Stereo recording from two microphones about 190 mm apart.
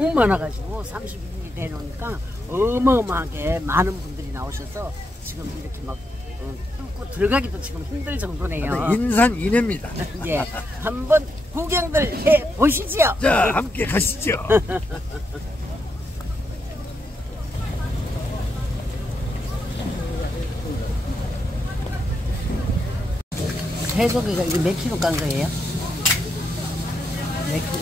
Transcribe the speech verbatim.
너무 많아가지고 삼십 인이 되놓으니까 어마어마하게 많은 분들이 나오셔서 지금 이렇게 막 뚫고 들어가기도 지금 힘들 정도네요. 인산인해입니다. 예, 한번 구경들 해 보시죠. 자, 함께 가시죠. 해조개가 이게 몇 킬로 깐 거예요? 몇 킬로?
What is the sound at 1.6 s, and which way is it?
Speech, 10° right (ahead or behind).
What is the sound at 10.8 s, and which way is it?
Speech, 10° right (ahead or behind).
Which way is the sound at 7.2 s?
10° right (ahead or behind).